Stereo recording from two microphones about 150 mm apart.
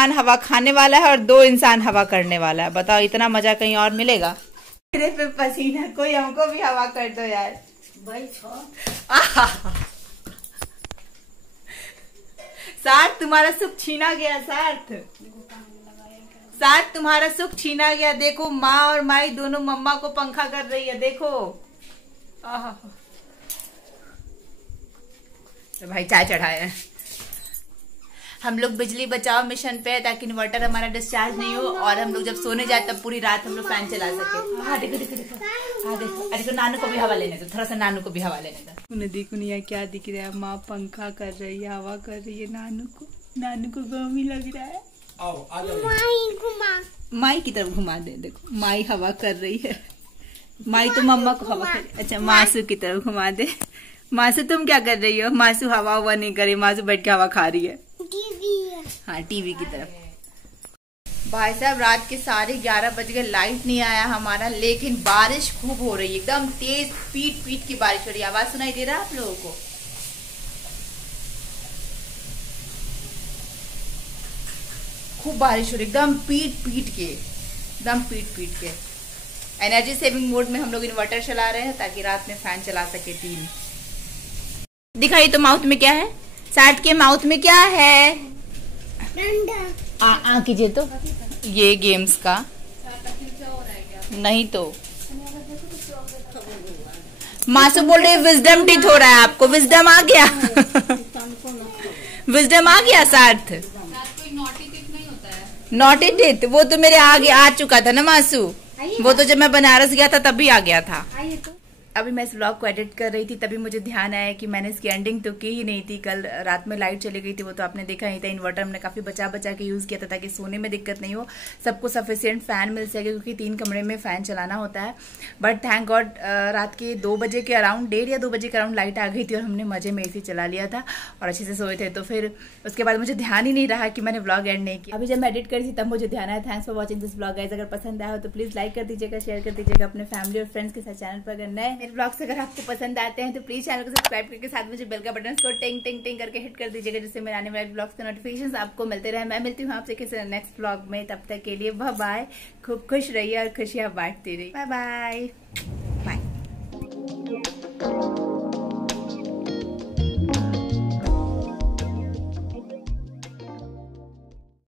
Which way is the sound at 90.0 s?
50° left (ahead or behind).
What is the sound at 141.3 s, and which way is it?
A woman's voice, 30° left (ahead or behind).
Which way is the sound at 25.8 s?
10° left (ahead or behind).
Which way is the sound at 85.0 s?
10° left (ahead or behind).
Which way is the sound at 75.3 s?
5° right (ahead or behind).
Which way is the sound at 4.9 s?
20° left (ahead or behind).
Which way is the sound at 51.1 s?
25° right (ahead or behind).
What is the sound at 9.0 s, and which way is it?
A woman's voice, centre (ahead or behind).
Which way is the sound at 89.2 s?
90° left.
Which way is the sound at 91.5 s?
15° left (ahead or behind).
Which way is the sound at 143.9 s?
Centre (ahead or behind).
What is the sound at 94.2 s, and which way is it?
A woman's voice, 5° left (ahead or behind).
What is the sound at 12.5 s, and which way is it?
A woman's voice, centre (ahead or behind).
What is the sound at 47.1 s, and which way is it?
A woman's voice, 15° right (ahead or behind).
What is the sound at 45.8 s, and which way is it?
A child's voice, 35° left (ahead or behind).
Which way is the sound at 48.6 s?
55° right (ahead or behind).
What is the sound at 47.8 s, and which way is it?
Speech, 30° right (ahead or behind).